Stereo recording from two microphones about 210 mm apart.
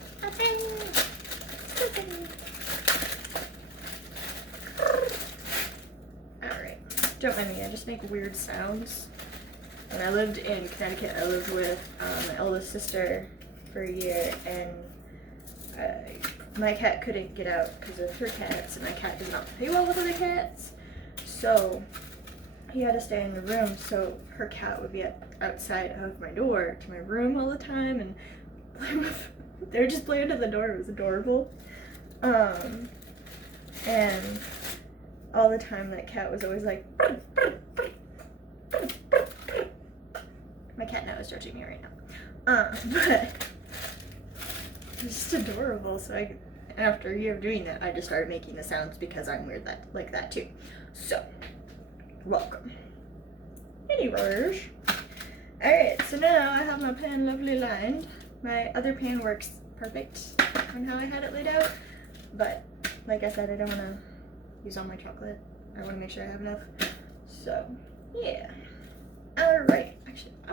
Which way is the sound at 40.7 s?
55° left (ahead or behind).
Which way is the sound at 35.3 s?
55° left (ahead or behind).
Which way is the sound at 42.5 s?
55° left (ahead or behind).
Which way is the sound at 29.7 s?
55° left (ahead or behind).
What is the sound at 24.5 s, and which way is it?
Speech, 60° left (ahead or behind).